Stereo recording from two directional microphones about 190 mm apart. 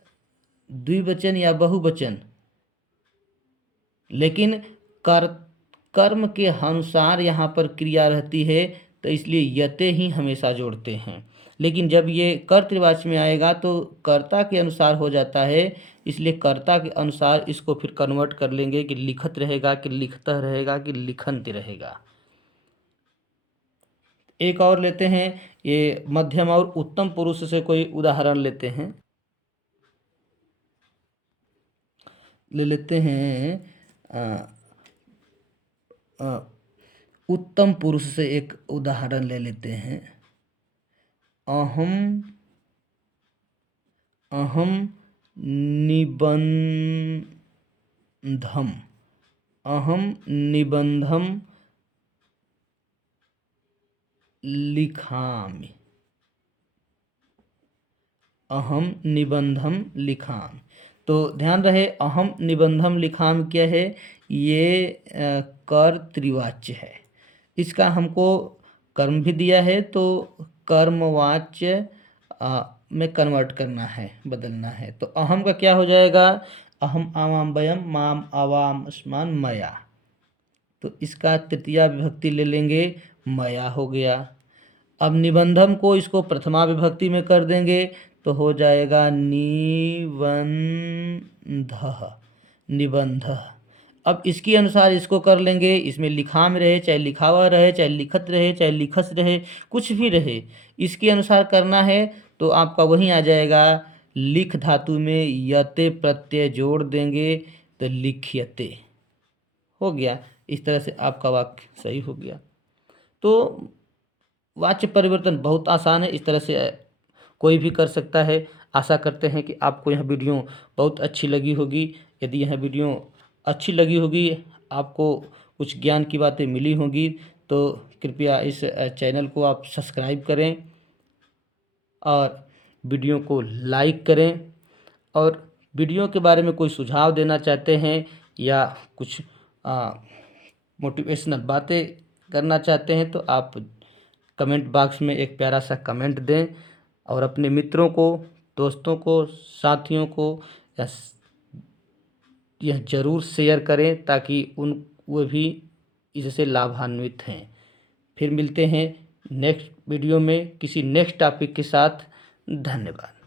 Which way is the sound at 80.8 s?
45° right (ahead or behind).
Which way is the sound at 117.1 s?
25° right (ahead or behind).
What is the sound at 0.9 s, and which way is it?
Speech, 45° right (ahead or behind).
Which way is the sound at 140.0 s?
40° right (ahead or behind).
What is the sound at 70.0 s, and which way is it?
Speech, 45° right (ahead or behind).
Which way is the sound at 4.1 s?
40° right (ahead or behind).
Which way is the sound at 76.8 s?
50° right (ahead or behind).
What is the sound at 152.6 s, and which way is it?
A man's voice, 25° right (ahead or behind).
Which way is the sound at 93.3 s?
40° right (ahead or behind).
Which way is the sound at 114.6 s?
40° right (ahead or behind).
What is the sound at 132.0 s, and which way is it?
Speech, 35° right (ahead or behind).